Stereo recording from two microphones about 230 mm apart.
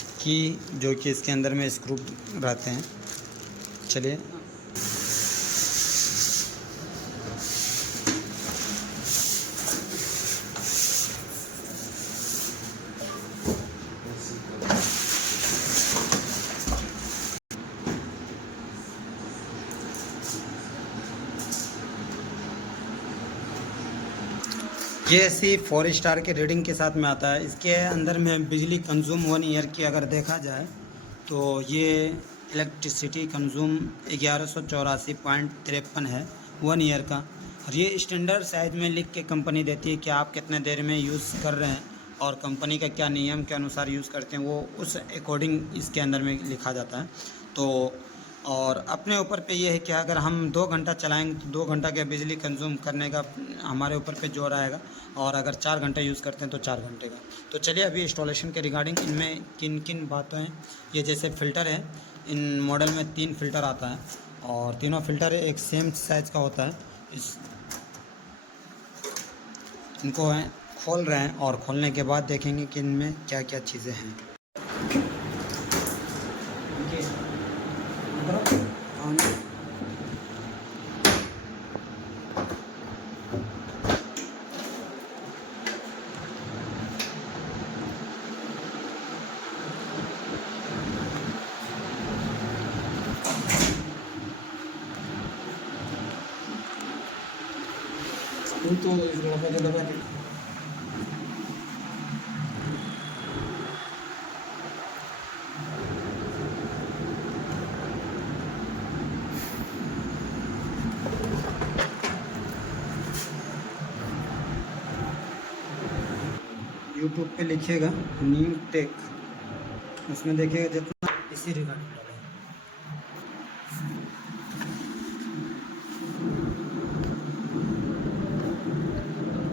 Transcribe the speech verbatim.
की जो कि इसके अंदर में स्क्रू रहते हैं। चलिए ये ऐसी फोर स्टार के रेटिंग के साथ में आता है। इसके अंदर में बिजली कंज्यूम वन ईयर की अगर देखा जाए तो ये इलेक्ट्रिसिटी कंज्यूम ग्यारह सौ चौरासी पॉइंट तिरपन है वन ईयर का। और ये स्टैंडर्ड साइज में लिख के कंपनी देती है कि आप कितने देर में यूज़ कर रहे हैं और कंपनी का क्या नियम के अनुसार यूज़ करते हैं, वो उस अकॉर्डिंग इसके अंदर में लिखा जाता है। तो और अपने ऊपर पे ये है कि अगर हम दो घंटा चलाएंगे तो दो घंटा के बिजली कंज्यूम करने का हमारे ऊपर पे जोर आएगा, और अगर चार घंटा यूज़ करते हैं तो चार घंटे का। तो चलिए अभी इंस्टॉलेशन के रिगार्डिंग इनमें किन किन बातें हैं। ये जैसे फ़िल्टर है, इन मॉडल में तीन फ़िल्टर आता है और तीनों फ़िल्टर एक सेम साइज़ का होता है। इस इनको है खोल रहे हैं और खोलने के बाद देखेंगे कि इनमें क्या क्या चीज़ें हैं। तो दबा के यूट्यूब पे लिखिएगा न्यू टेक, उसमें देखिएगा जितना इसी रिगार्डिंग डालेंगे।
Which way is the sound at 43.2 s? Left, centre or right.
Centre.